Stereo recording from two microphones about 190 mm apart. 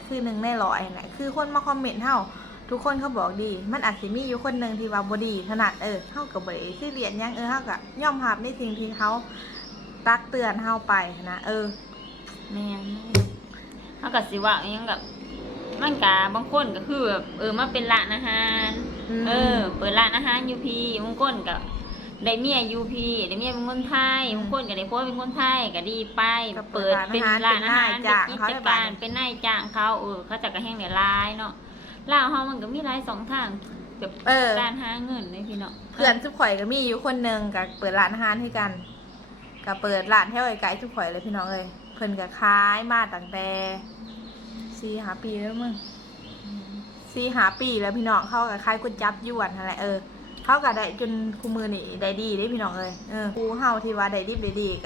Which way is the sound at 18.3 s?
10° right (ahead or behind).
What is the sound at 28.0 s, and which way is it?
A woman's voice, 15° left (ahead or behind).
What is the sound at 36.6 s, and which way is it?
A woman's voice, 15° left (ahead or behind).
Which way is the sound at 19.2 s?
5° right (ahead or behind).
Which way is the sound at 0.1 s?
10° left (ahead or behind).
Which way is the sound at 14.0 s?
10° right (ahead or behind).